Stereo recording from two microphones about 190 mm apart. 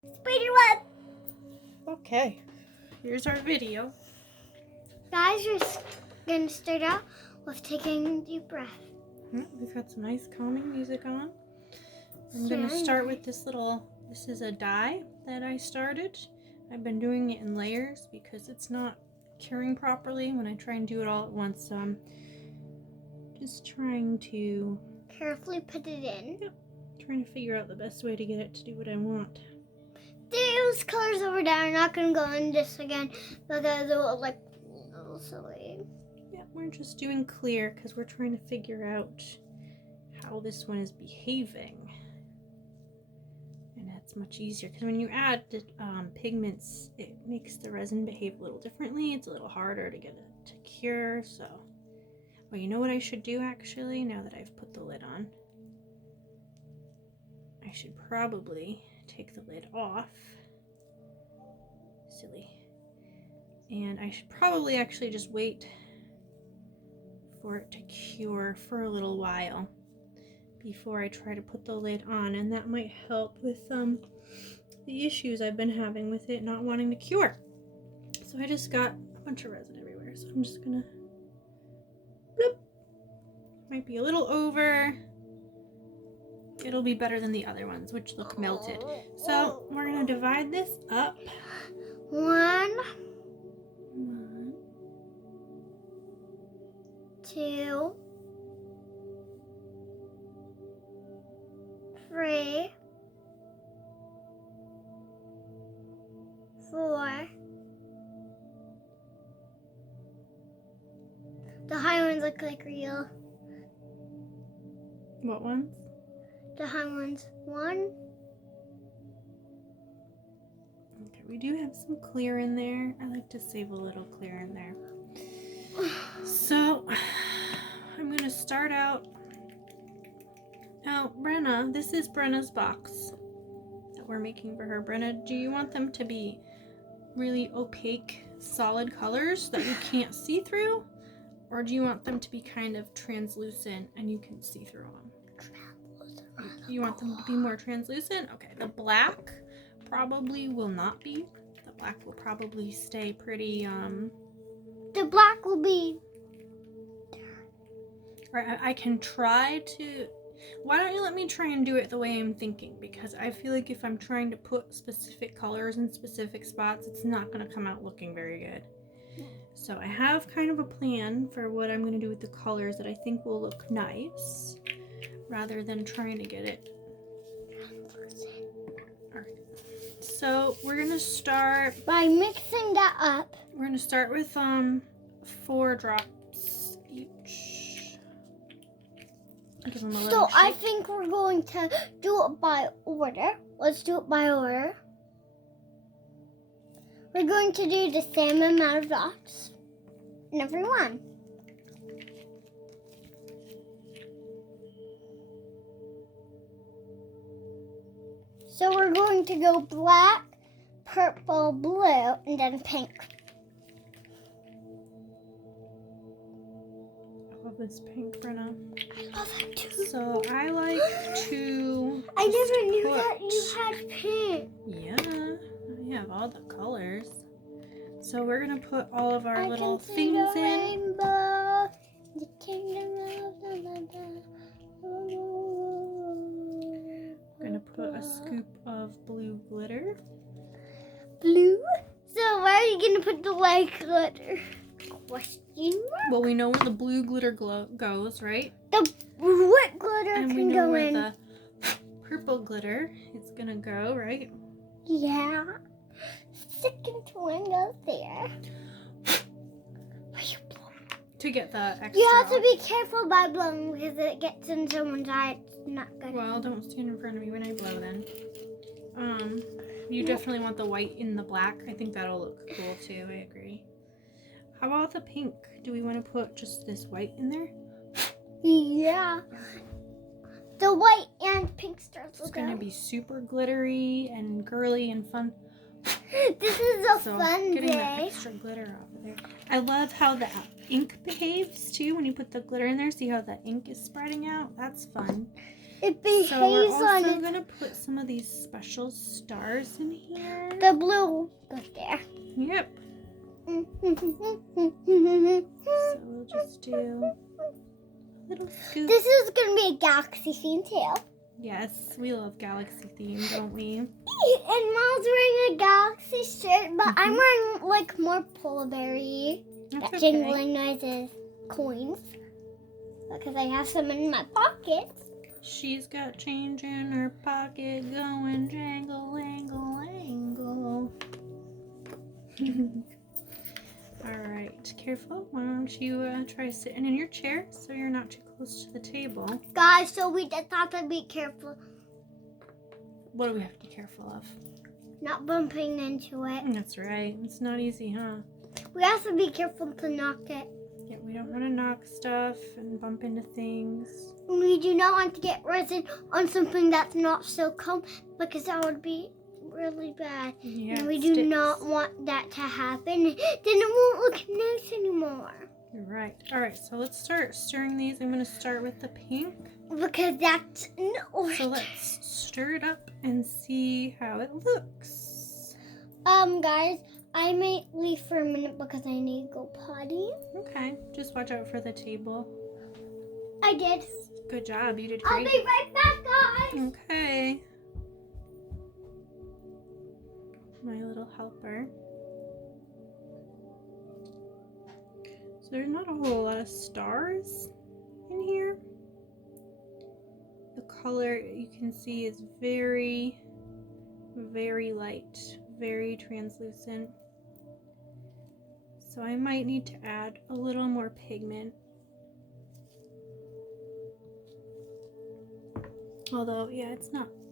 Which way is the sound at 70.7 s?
55° right (ahead or behind).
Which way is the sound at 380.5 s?
55° right (ahead or behind).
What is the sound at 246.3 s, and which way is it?
Speech, 60° right (ahead or behind).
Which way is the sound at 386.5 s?
55° right (ahead or behind).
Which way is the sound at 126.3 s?
60° right (ahead or behind).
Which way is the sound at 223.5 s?
10° left (ahead or behind).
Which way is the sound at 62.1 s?
55° right (ahead or behind).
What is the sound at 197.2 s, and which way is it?
A child's voice, 20° right (ahead or behind).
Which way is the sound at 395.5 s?
50° right (ahead or behind).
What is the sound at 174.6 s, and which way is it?
Music, 40° right (ahead or behind).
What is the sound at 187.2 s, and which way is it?
Music, 55° right (ahead or behind).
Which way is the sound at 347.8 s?
60° right (ahead or behind).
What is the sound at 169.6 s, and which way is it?
A woman's voice, 55° right (ahead or behind).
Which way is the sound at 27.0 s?
45° right (ahead or behind).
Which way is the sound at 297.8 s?
55° right (ahead or behind).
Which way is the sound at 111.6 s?
5° left (ahead or behind).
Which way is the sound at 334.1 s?
60° right (ahead or behind).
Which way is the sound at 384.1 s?
55° right (ahead or behind).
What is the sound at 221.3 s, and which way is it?
Speech, 60° right (ahead or behind).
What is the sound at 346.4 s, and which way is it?
Speech, 60° right (ahead or behind).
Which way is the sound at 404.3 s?
55° right (ahead or behind).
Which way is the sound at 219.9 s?
60° right (ahead or behind).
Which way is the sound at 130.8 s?
60° right (ahead or behind).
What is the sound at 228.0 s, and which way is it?
Speech, 60° right (ahead or behind).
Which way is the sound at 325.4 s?
55° right (ahead or behind).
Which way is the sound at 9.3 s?
60° right (ahead or behind).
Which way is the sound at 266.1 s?
65° right (ahead or behind).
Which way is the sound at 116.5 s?
5° left (ahead or behind).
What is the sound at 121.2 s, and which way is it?
A woman's voice, 45° right (ahead or behind).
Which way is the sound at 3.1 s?
60° right (ahead or behind).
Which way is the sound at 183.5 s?
60° right (ahead or behind).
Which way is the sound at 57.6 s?
55° right (ahead or behind).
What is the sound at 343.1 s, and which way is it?
Speech, 60° right (ahead or behind).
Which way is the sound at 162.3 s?
60° right (ahead or behind).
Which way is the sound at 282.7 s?
60° right (ahead or behind).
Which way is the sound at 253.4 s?
60° right (ahead or behind).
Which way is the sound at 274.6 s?
50° right (ahead or behind).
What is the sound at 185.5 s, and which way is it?
Music, 55° right (ahead or behind).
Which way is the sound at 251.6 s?
60° right (ahead or behind).